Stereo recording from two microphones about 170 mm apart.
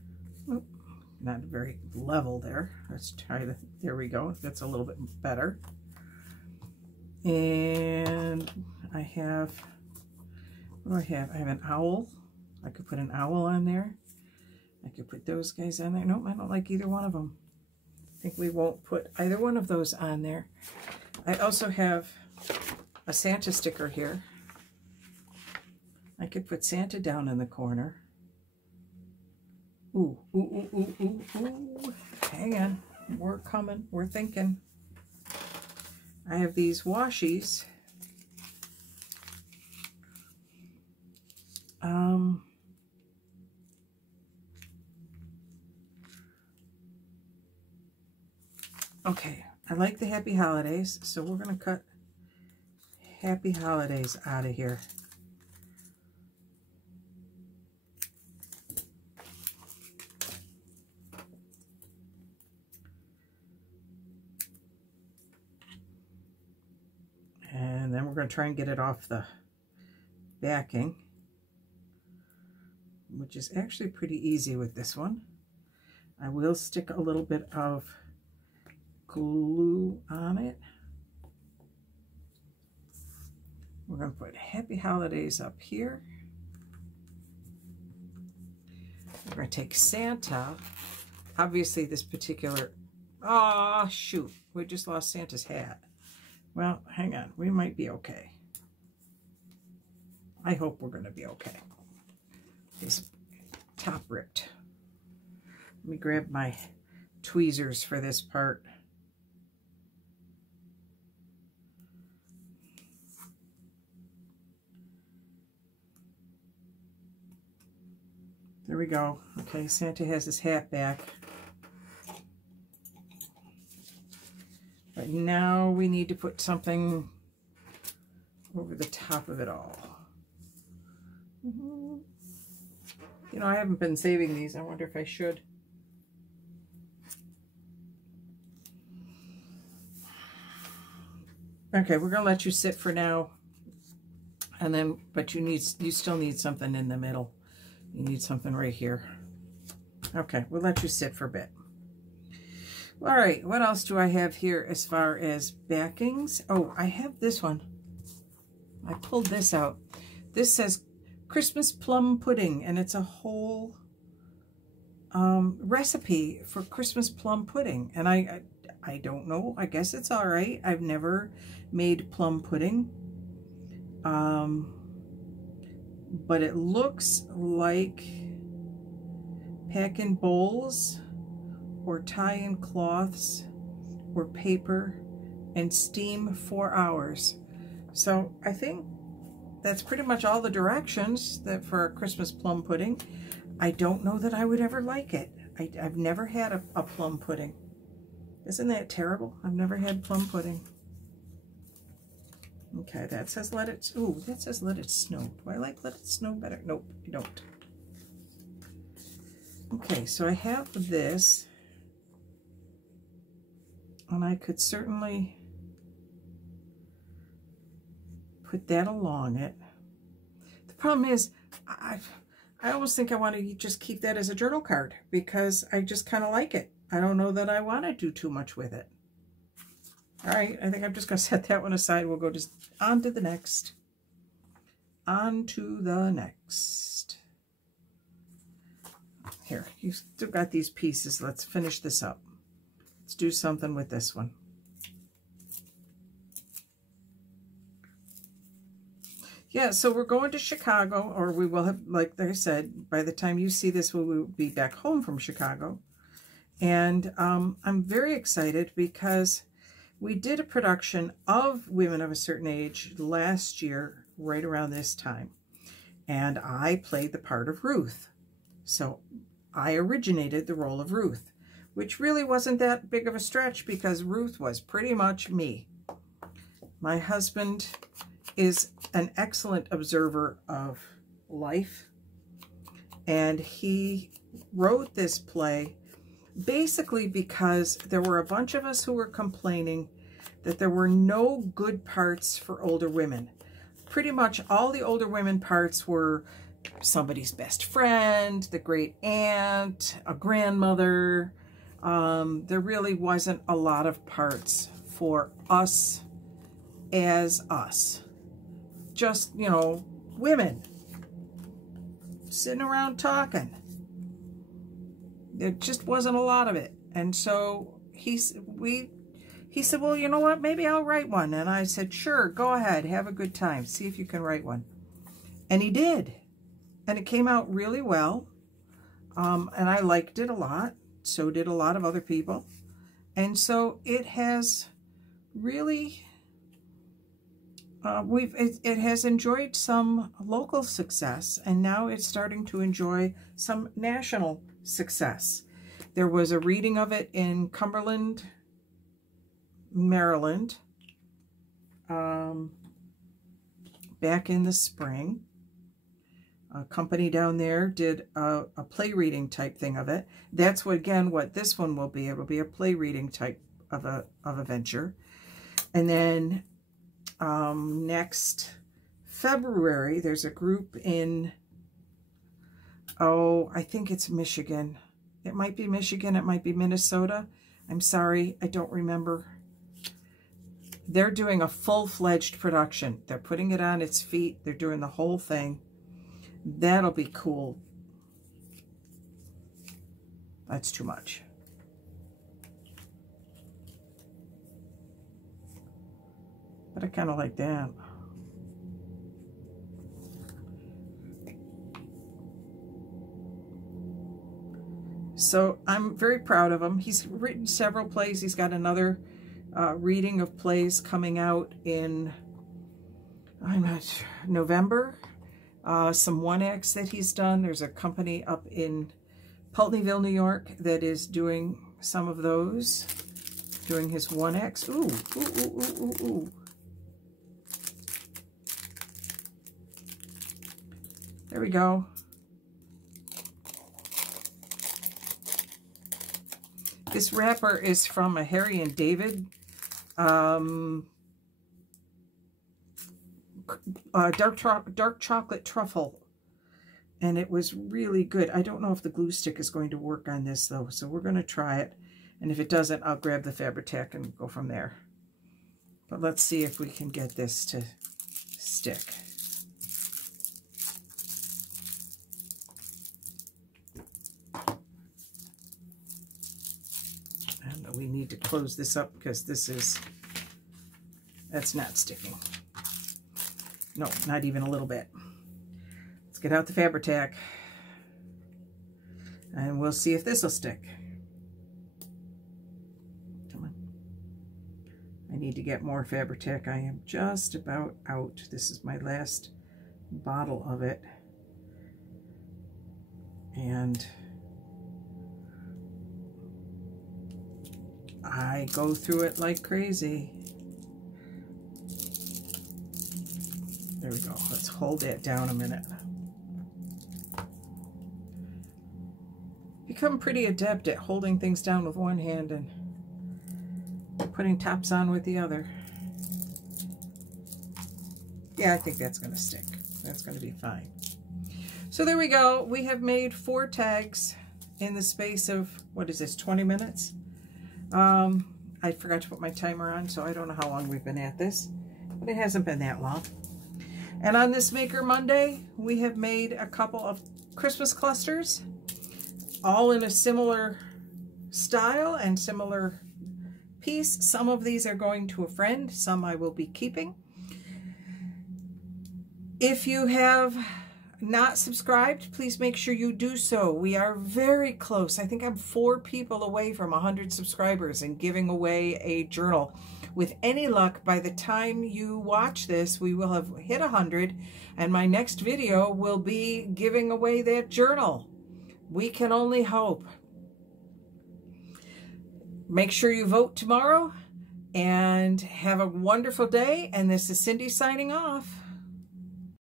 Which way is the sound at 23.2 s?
30° right (ahead or behind).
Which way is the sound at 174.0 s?
25° right (ahead or behind).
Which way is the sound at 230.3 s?
30° right (ahead or behind).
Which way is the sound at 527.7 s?
35° right (ahead or behind).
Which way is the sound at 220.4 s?
20° right (ahead or behind).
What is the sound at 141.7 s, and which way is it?
Speech, 20° right (ahead or behind).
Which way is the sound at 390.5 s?
20° right (ahead or behind).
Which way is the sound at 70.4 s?
20° right (ahead or behind).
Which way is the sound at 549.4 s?
35° right (ahead or behind).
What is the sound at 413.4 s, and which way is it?
Speech, 25° right (ahead or behind).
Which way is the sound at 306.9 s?
25° right (ahead or behind).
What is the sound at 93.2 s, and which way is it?
Speech, 30° right (ahead or behind).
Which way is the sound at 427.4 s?
5° right (ahead or behind).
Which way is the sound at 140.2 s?
20° right (ahead or behind).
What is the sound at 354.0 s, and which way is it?
Speech, 25° right (ahead or behind).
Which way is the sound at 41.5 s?
30° right (ahead or behind).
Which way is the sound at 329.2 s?
25° right (ahead or behind).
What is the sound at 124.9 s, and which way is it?
Speech, 30° right (ahead or behind).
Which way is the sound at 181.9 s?
25° right (ahead or behind).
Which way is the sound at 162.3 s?
30° right (ahead or behind).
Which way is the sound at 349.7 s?
20° right (ahead or behind).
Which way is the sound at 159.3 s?
30° right (ahead or behind).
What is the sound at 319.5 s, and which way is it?
Speech, 10° right (ahead or behind).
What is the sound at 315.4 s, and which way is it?
Speech, 25° right (ahead or behind).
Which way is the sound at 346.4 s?
30° right (ahead or behind).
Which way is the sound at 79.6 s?
25° right (ahead or behind).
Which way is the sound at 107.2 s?
25° right (ahead or behind).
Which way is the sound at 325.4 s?
25° right (ahead or behind).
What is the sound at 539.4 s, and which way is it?
A woman's voice, 25° right (ahead or behind).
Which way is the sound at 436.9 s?
20° right (ahead or behind).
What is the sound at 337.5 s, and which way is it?
Speech, 25° right (ahead or behind).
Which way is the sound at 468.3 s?
15° right (ahead or behind).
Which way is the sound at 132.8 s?
25° right (ahead or behind).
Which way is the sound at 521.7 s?
30° right (ahead or behind).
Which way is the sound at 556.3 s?
35° right (ahead or behind).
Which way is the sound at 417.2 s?
35° right (ahead or behind).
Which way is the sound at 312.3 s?
20° right (ahead or behind).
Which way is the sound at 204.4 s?
30° right (ahead or behind).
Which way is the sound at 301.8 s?
30° right (ahead or behind).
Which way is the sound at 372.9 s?
25° right (ahead or behind).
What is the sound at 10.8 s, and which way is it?
Speech, 25° right (ahead or behind).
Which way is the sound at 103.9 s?
30° right (ahead or behind).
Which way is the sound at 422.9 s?
Centre (ahead or behind).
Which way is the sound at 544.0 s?
40° right (ahead or behind).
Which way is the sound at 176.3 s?
30° right (ahead or behind).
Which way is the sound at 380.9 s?
25° right (ahead or behind).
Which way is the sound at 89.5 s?
30° right (ahead or behind).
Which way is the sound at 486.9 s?
20° right (ahead or behind).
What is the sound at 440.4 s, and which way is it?
Speech, 25° right (ahead or behind).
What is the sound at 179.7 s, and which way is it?
Speech, 30° right (ahead or behind).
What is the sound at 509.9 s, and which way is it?
Speech, 25° right (ahead or behind).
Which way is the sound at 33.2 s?
60° right (ahead or behind).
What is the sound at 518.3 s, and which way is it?
Speech, 25° right (ahead or behind).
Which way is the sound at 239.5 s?
25° right (ahead or behind).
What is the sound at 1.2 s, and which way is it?
Speech, 25° right (ahead or behind).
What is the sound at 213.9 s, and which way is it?
Speech, 20° right (ahead or behind).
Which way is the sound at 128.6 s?
30° right (ahead or behind).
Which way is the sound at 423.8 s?
20° right (ahead or behind).